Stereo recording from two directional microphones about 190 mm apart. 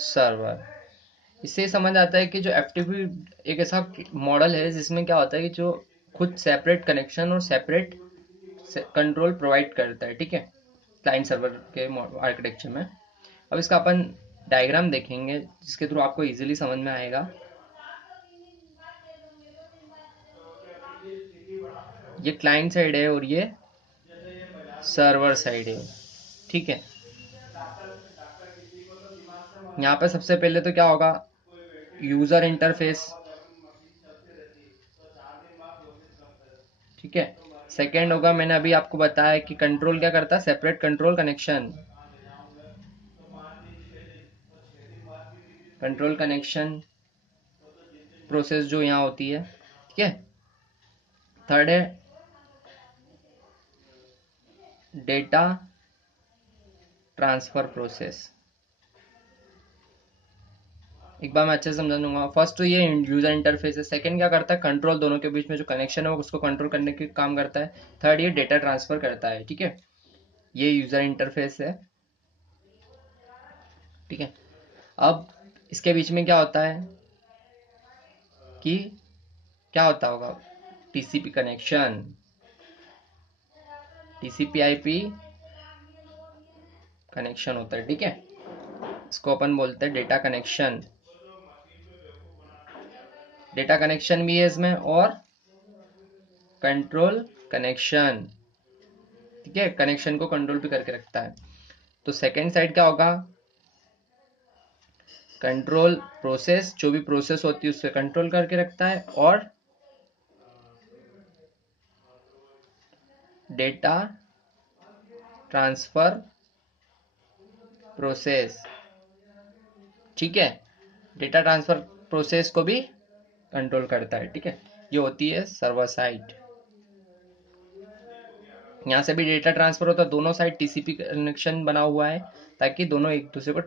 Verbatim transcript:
Server. इससे समझ आता है कि जो एफ टी पी एक ऐसा मॉडल है जिसमें क्या होता है कि जो खुद सेपरेट कनेक्शन और सेपरेट कंट्रोल प्रोवाइड करता है, ठीक है, क्लाइंट सर्वर के आर्किटेक्चर में। अब इसका अपन डायग्राम देखेंगे जिसके थ्रू आपको इजीली समझ में आएगा। ये क्लाइंट साइड है और ये सर्वर साइड है, ठीक है। यहाँ पे सबसे पहले तो क्या होगा, यूजर इंटरफेस, ठीक है। सेकेंड होगा, मैंने अभी आपको बताया कि कंट्रोल क्या करता है, separate control connection, control connection process जो यहाँ होती है, ठीक है। थर्ड है डेटा ट्रांसफर प्रोसेस। एक बार मैं अच्छे से समझा दूंगा। फर्स्ट तो ये यूजर इंटरफेस है, सेकंड क्या करता है, कंट्रोल, दोनों के बीच में जो कनेक्शन है उसको कंट्रोल करने के काम करता है। थर्ड ये डेटा ट्रांसफर करता है, ठीक है। ये यूजर इंटरफेस है, ठीक है। अब इसके बीच में क्या होता है कि क्या होता होगा, TCP connection, TCP IP connection होता है, ठीक है। इसको अपन बोलते हैं डेटा कनेक्शन। डेटा कनेक्शन भी है इसमें और कंट्रोल कनेक्शन, ठीक है, कनेक्शन को कंट्रोल भी करके रखता है। तो सेकेंड साइड क्या होगा, कंट्रोल प्रोसेस, जो भी प्रोसेस होती है उससे कंट्रोल करके रखता है, और डेटा ट्रांसफर प्रोसेस, ठीक है, डेटा ट्रांसफर प्रोसेस को भी कंट्रोल करता है, ठीक है। ये होती है सर्वर साइड। यहां से भी डेटा ट्रांसफर होता है, दोनों साइड टीसीपी कनेक्शन बना हुआ है ताकि दोनों एक दूसरे को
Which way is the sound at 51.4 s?
50° right (ahead or behind).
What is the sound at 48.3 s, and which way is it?
Speech, 45° right (ahead or behind).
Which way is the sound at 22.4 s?
45° right (ahead or behind).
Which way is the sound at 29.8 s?
50° right (ahead or behind).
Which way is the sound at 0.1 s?
50° right (ahead or behind).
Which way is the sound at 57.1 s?
45° right (ahead or behind).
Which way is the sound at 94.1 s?
50° right (ahead or behind).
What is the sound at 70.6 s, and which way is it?
Speech, 50° right (ahead or behind).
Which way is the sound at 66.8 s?
50° right (ahead or behind).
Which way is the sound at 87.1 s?
50° right (ahead or behind).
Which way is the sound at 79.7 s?
45° right (ahead or behind).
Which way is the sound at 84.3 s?
45° right (ahead or behind).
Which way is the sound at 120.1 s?
40° right (ahead or behind).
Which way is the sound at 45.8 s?
50° right (ahead or behind).